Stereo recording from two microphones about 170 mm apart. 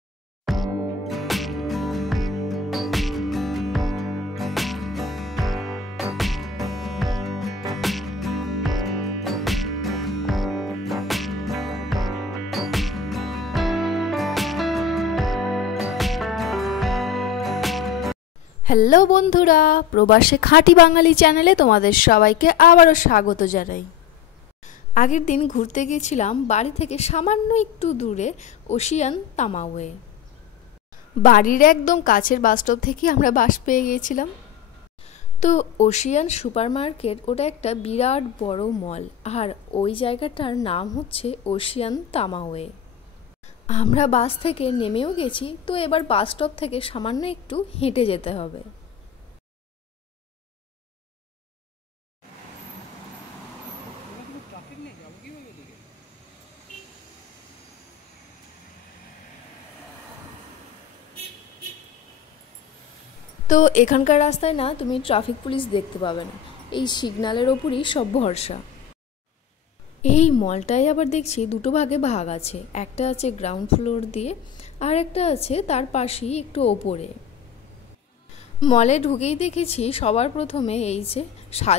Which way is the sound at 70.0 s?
40° left (ahead or behind).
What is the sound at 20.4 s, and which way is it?
A woman's voice, 65° left (ahead or behind).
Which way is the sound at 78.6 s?
40° left (ahead or behind).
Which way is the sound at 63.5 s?
50° left (ahead or behind).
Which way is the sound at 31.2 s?
55° left (ahead or behind).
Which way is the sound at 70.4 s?
40° left (ahead or behind).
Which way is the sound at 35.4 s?
45° left (ahead or behind).